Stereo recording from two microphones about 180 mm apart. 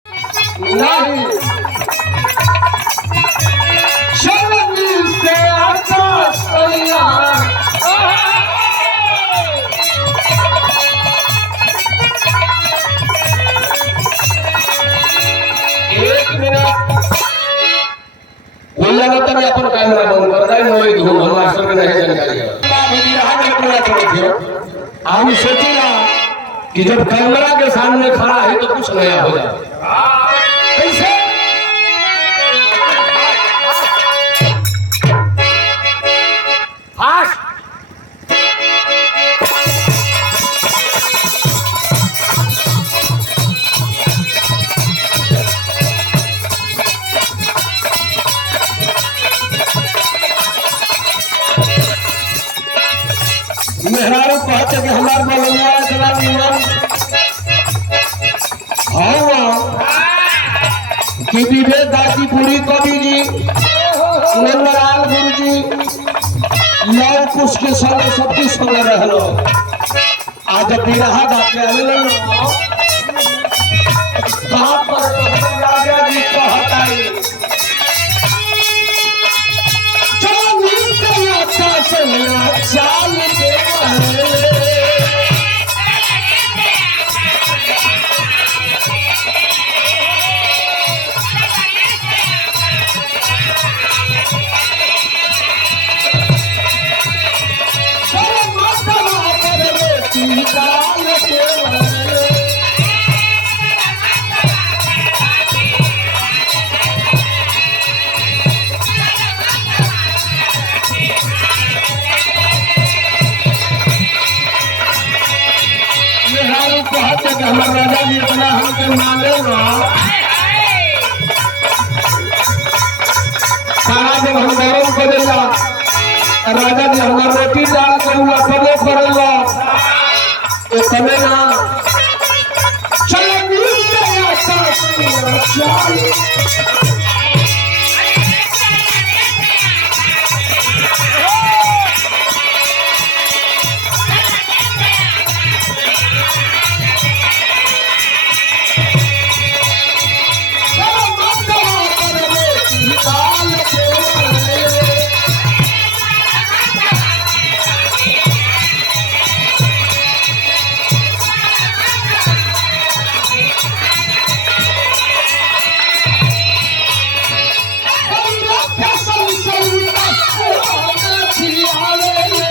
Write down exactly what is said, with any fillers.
नाही शरणी से आकाश करिया एक मिनिट बोलल्यानंतर आपण काय म्हणा बंद नाही होय तू म्हणून असं नाही जानकारी हम सोचिला कि जब कैमरा के सामने खड़ा है तो कुछ नया हो जाए कैसे फास्ट मेहरारू कहते कि हमार बलुआ जरा निमन कि विवेक दासी पूरी कवि जी नंदलाल गुरु जी लव कुश के संग सब कुछ संग रहलो आज बिरहा बात आवेलन कहां पर राजा जी कहताई चली गया काशना चाल के हमारे राजा जी इतना हमके माने ना सारा दिन हम गरम करेला राजा जी हमारे रोटी डाल करूँगा कबो करेला ये समय ना चलो मिल गया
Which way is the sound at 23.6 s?
65° left (ahead or behind).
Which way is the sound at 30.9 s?
70° left (ahead or behind).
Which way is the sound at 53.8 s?
50° left (ahead or behind).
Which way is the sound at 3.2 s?
60° left (ahead or behind).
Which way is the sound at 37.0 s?
10° left (ahead or behind).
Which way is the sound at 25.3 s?
65° left (ahead or behind).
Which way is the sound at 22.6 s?
60° left (ahead or behind).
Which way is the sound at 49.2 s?
55° left (ahead or behind).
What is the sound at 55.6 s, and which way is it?
Music, 65° left (ahead or behind).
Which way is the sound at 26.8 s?
65° left (ahead or behind).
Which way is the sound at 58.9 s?
65° left (ahead or behind).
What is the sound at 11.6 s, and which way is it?
Music, 65° left (ahead or behind).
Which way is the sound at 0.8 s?
65° left (ahead or behind).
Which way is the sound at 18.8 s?
65° left (ahead or behind).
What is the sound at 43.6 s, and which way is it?
Music, 65° left (ahead or behind).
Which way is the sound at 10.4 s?
20° left (ahead or behind).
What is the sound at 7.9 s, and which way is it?
Music, 65° left (ahead or behind).